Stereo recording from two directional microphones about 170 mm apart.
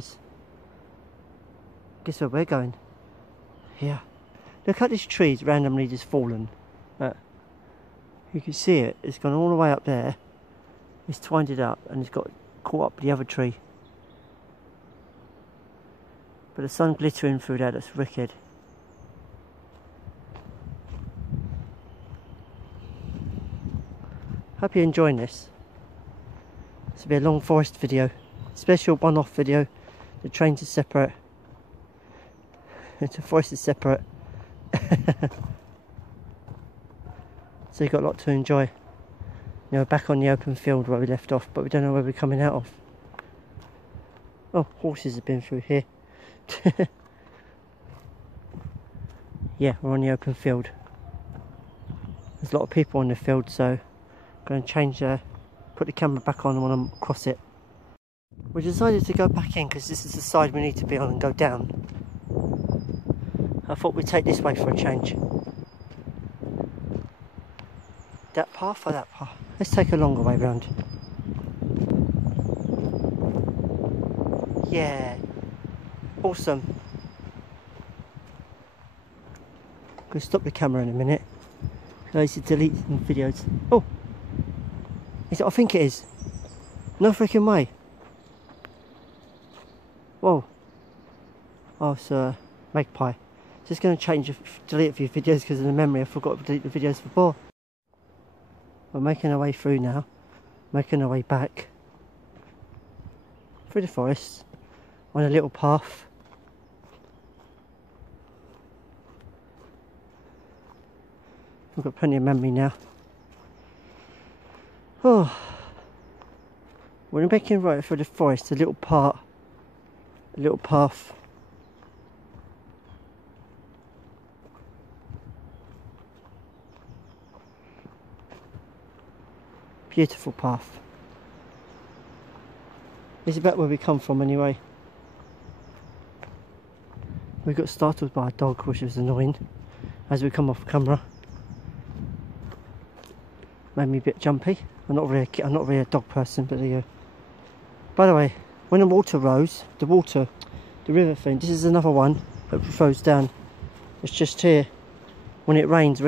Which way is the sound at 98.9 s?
10° right (ahead or behind).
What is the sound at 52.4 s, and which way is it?
Speech, 10° right (ahead or behind).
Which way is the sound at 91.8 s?
15° right (ahead or behind).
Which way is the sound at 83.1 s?
Centre (ahead or behind).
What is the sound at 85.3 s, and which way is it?
Speech, 10° right (ahead or behind).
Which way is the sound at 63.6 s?
10° right (ahead or behind).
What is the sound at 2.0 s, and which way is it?
Speech, 15° right (ahead or behind).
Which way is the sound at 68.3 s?
10° right (ahead or behind).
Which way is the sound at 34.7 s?
10° right (ahead or behind).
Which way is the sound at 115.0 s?
10° right (ahead or behind).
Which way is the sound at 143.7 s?
10° right (ahead or behind).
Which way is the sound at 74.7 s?
10° right (ahead or behind).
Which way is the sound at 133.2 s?
25° right (ahead or behind).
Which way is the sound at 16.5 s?
15° right (ahead or behind).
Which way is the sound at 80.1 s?
15° right (ahead or behind).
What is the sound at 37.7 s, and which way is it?
Speech, 10° right (ahead or behind).